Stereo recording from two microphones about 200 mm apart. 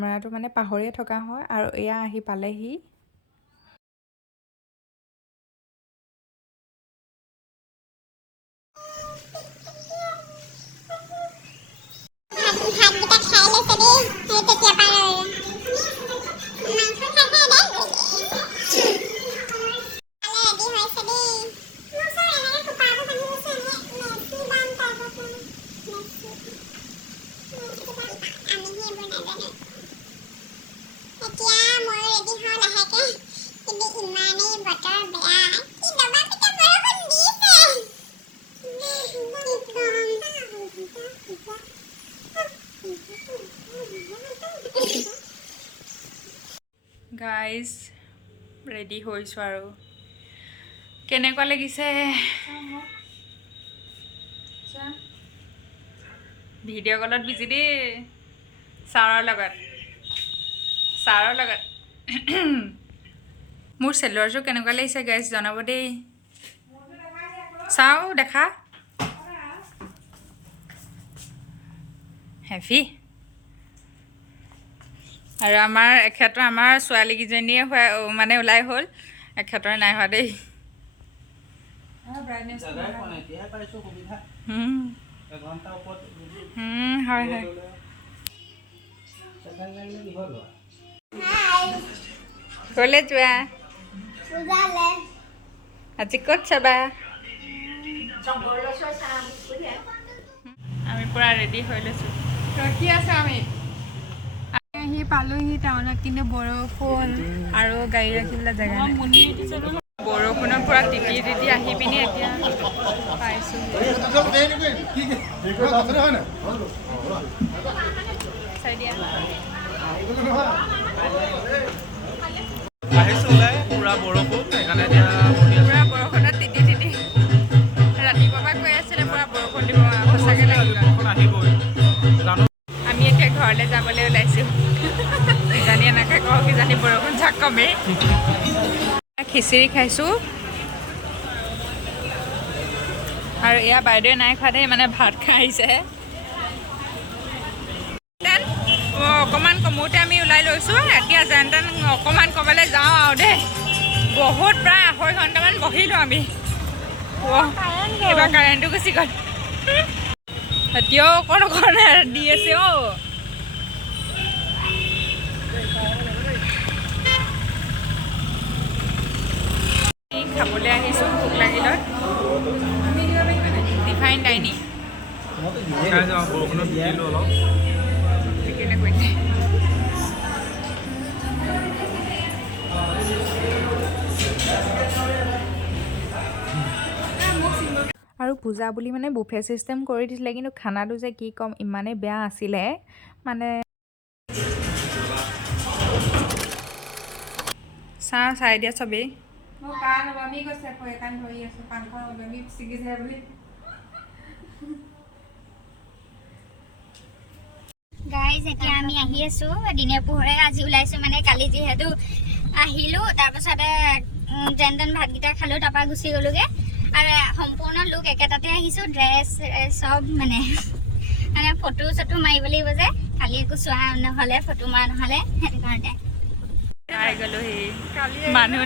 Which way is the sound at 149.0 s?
5° right (ahead or behind).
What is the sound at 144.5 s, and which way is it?
Speech, 65° left (ahead or behind).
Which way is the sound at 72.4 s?
5° right (ahead or behind).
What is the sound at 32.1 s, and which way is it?
Child singing, 25° left (ahead or behind).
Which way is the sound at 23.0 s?
10° right (ahead or behind).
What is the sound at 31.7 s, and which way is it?
Child singing, 10° left (ahead or behind).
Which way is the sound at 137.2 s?
5° right (ahead or behind).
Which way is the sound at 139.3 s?
10° left (ahead or behind).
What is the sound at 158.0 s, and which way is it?
Speech, 5° right (ahead or behind).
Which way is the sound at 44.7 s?
25° left (ahead or behind).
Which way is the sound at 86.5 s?
10° right (ahead or behind).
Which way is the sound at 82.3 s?
20° right (ahead or behind).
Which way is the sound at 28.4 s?
10° left (ahead or behind).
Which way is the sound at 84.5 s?
10° right (ahead or behind).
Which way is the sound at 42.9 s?
5° left (ahead or behind).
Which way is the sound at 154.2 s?
10° right (ahead or behind).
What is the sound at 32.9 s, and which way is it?
Babbling, 10° left (ahead or behind).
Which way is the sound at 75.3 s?
20° right (ahead or behind).